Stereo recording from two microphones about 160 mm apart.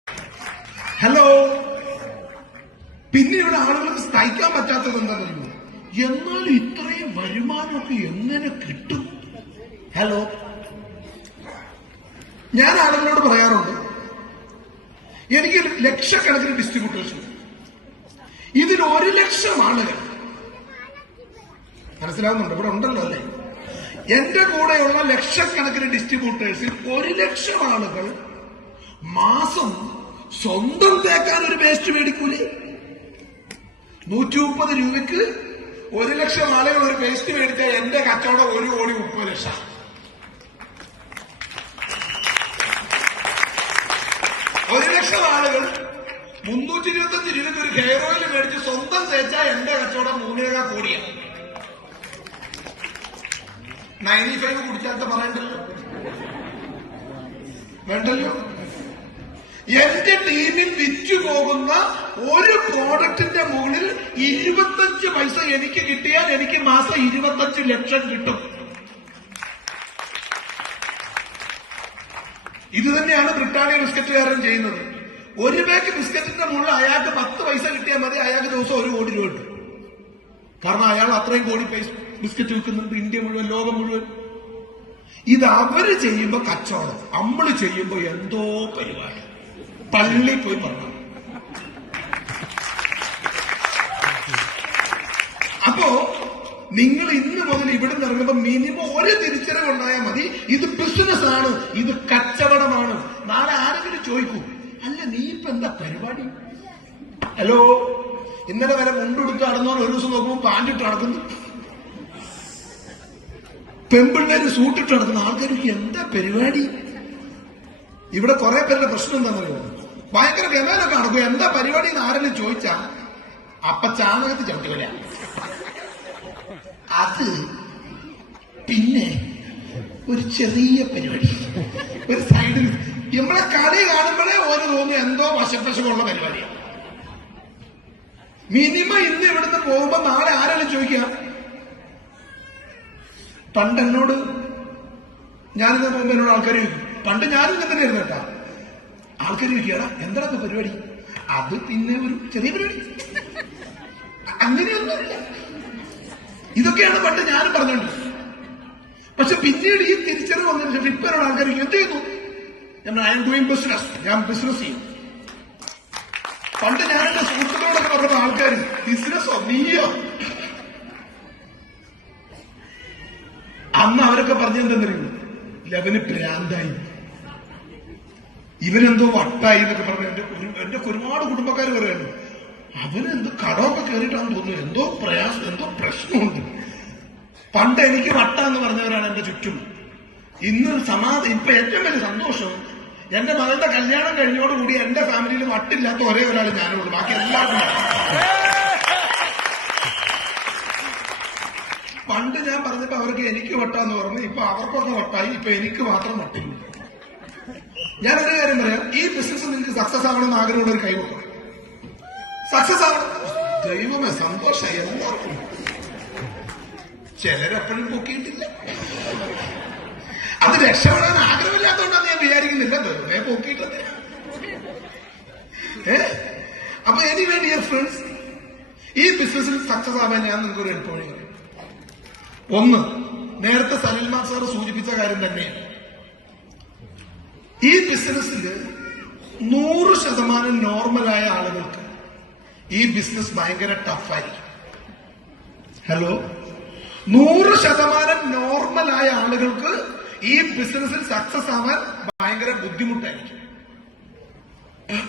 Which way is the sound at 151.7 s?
55° right (ahead or behind).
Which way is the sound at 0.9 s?
65° right (ahead or behind).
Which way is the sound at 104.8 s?
55° right (ahead or behind).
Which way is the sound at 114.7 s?
55° right (ahead or behind).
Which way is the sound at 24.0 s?
65° right (ahead or behind).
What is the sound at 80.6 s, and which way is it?
A man's voice, 55° right (ahead or behind).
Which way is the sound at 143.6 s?
60° right (ahead or behind).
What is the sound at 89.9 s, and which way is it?
A man's voice, 55° right (ahead or behind).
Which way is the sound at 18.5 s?
60° right (ahead or behind).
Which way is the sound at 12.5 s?
55° right (ahead or behind).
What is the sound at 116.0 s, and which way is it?
A man's voice, 55° right (ahead or behind).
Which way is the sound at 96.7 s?
55° right (ahead or behind).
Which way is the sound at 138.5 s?
55° right (ahead or behind).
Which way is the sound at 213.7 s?
70° right (ahead or behind).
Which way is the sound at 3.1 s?
60° right (ahead or behind).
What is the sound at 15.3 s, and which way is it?
A man's voice, 60° right (ahead or behind).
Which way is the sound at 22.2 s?
60° right (ahead or behind).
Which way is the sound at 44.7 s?
55° right (ahead or behind).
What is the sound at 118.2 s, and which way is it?
A man's voice, 55° right (ahead or behind).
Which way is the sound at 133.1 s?
55° right (ahead or behind).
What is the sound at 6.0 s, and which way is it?
A man's voice, 60° right (ahead or behind).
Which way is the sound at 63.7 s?
60° right (ahead or behind).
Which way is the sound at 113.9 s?
40° right (ahead or behind).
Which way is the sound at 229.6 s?
55° right (ahead or behind).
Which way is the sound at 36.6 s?
60° right (ahead or behind).